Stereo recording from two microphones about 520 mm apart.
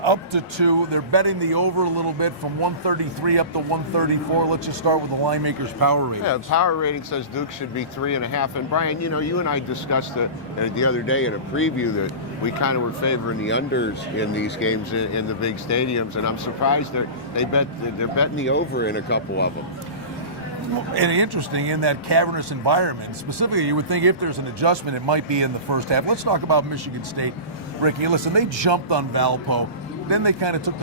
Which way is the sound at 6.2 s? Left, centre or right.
Left.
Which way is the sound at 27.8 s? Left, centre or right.
Right.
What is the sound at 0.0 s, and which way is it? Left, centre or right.
A man's voice, right.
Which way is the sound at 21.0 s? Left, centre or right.
Right.